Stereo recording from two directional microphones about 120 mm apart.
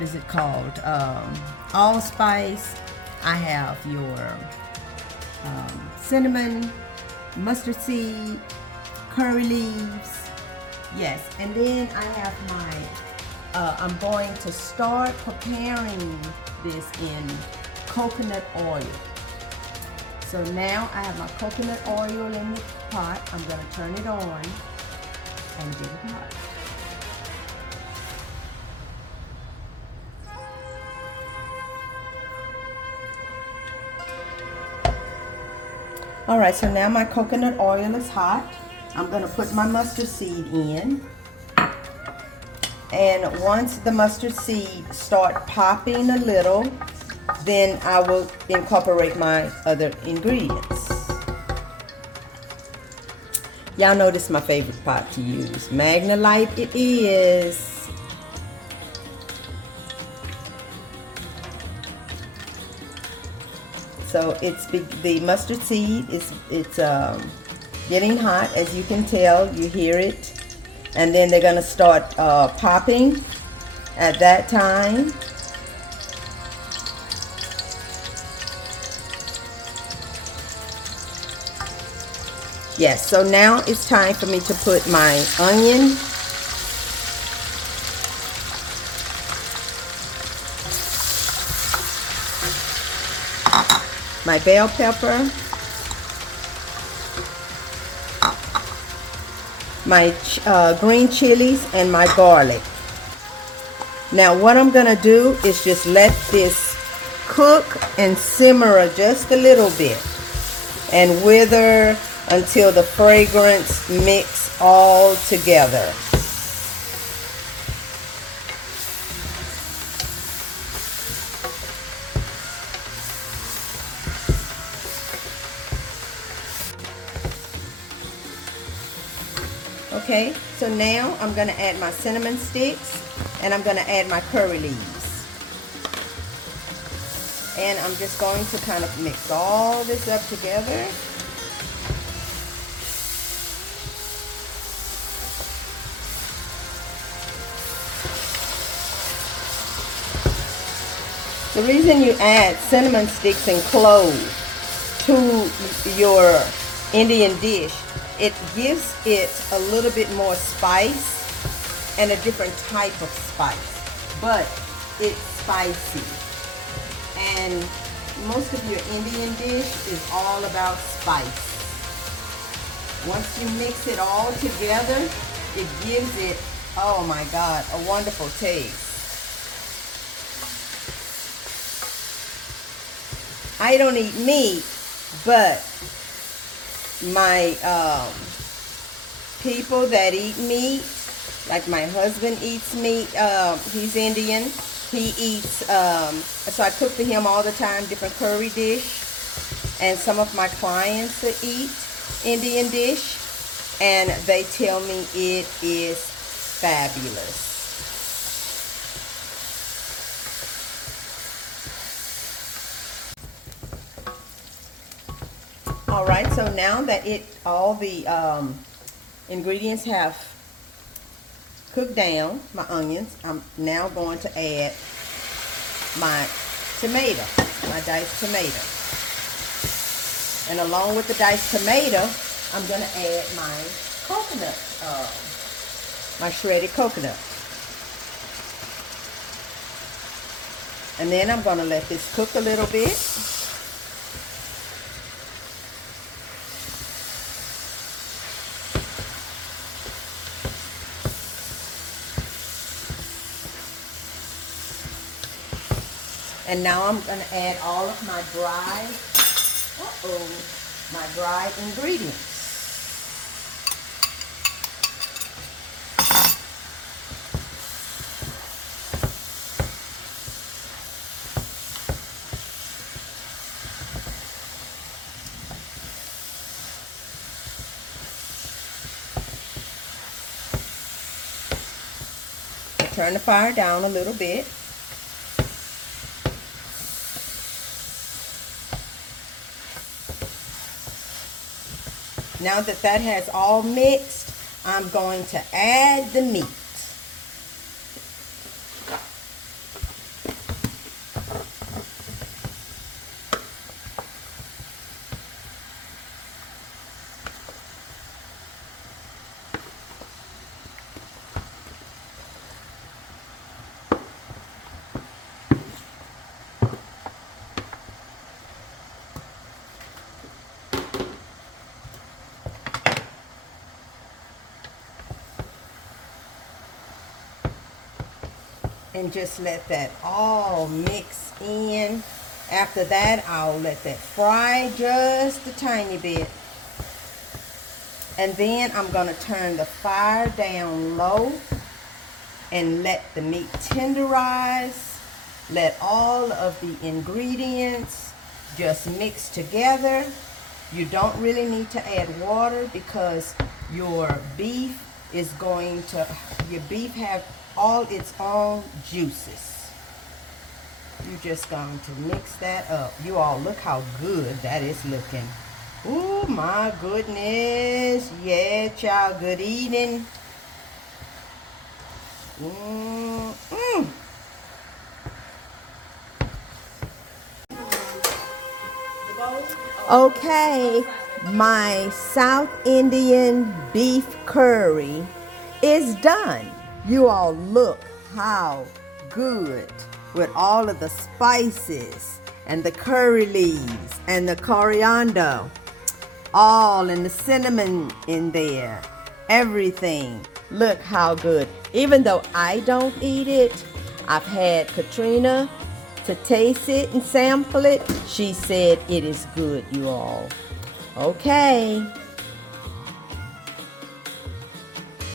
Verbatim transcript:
what is it called? Um, allspice. I have your um, cinnamon, mustard seed, curry leaves. Yes, and then I have my, uh, I'm going to start preparing this in coconut oil. So now I have my coconut oil in the pot. I'm going to turn it on and get it hot. All right, so now my coconut oil is hot. I'm going to put my mustard seed in. And once the mustard seed start popping a little, then I will incorporate my other ingredients. Y'all know this is my favorite pot to use. Magnalite it is. So it's the mustard seed is it's um, getting hot, as you can tell. You hear it, and then they're gonna start uh, popping at that time. Yes. So now it's time for me to put my onion. My bell pepper, my uh, green chilies, and my garlic. Now what I'm gonna do is just let this cook and simmer just a little bit and wither until the fragrance mix all together. Okay, so now I'm going to add my cinnamon sticks and I'm going to add my curry leaves. And I'm just going to kind of mix all this up together. The reason you add cinnamon sticks and cloves to your Indian dish, it gives it a little bit more spice and a different type of spice, but it's spicy. And most of your Indian dish is all about spice. Once you mix it all together, it gives it, oh my God, a wonderful taste. I don't eat meat, but my um, people that eat meat, like my husband eats meat, uh, he's Indian, he eats, um, so I cook for him all the time, different curry dish, and some of my clients that eat Indian dish, and they tell me it is fabulous. All right, so now that it all the um, ingredients have cook down my onions. I'm now going to add my tomato, my diced tomato. And along with the diced tomato, I'm going to add my coconut, uh, my shredded coconut. And then I'm going to let this cook a little bit. And now I'm going to add all of my dry, uh-oh, my dry ingredients. Turn the fire down a little bit. Now that that has all mixed, I'm going to add the meat. And just let that all mix in. After that, I'll let that fry just a tiny bit. And then I'm going to turn the fire down low and let the meat tenderize. Let all of the ingredients just mix together. You don't really need to add water because your beef is going to, your beef have all its own juices. You're just going to mix that up. You all look how good that is looking. Oh my goodness. Yeah, child, good eating. Mm-mm. Okay, my South Indian beef curry is done. You all look how good with all of the spices and the curry leaves and the coriander, all and the cinnamon in there, everything. Look how good. Even though I don't eat it, I've had Katrina to taste it and sample it. She said it is good, you all. Okay.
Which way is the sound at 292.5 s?
90° left.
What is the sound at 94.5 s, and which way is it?
Speech, 45° left (ahead or behind).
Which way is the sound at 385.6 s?
5° right (ahead or behind).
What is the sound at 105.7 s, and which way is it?
Speech, 55° left (ahead or behind).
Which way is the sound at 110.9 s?
70° left (ahead or behind).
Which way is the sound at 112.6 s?
60° left (ahead or behind).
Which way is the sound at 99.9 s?
45° left (ahead or behind).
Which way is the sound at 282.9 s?
80° left.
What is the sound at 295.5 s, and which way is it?
Speech, 90° left.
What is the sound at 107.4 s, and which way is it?
Speech, 5° right (ahead or behind).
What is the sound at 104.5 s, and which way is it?
Speech, 40° left (ahead or behind).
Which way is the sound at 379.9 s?
5° left (ahead or behind).